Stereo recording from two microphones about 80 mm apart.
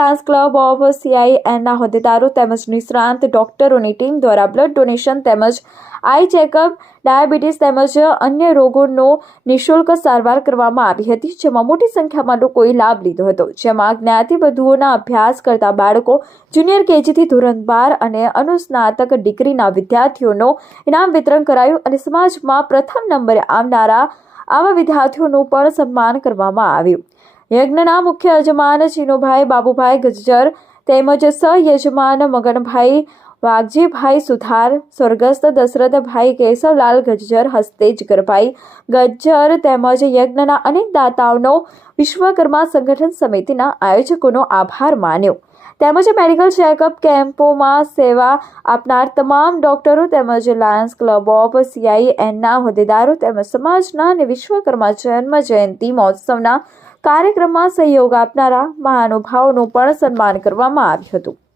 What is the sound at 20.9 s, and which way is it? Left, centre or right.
A woman's voice, left.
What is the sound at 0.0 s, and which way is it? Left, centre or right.
Speech, left.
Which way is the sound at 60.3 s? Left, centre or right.
Left.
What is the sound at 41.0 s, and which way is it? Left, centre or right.
A woman's voice, left.